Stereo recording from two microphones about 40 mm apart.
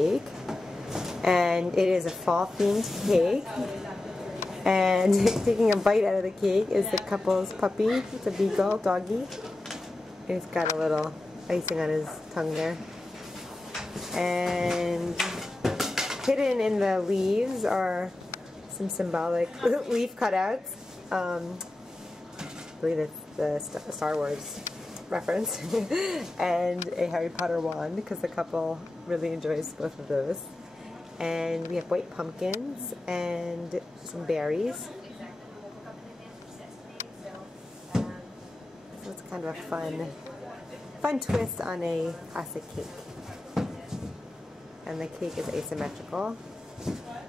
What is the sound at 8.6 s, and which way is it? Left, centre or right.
Speech, right.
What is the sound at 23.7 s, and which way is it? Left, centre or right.
Speech, centre.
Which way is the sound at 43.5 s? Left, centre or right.
Centre.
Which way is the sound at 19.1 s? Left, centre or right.
Right.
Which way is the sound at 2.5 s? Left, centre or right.
Centre.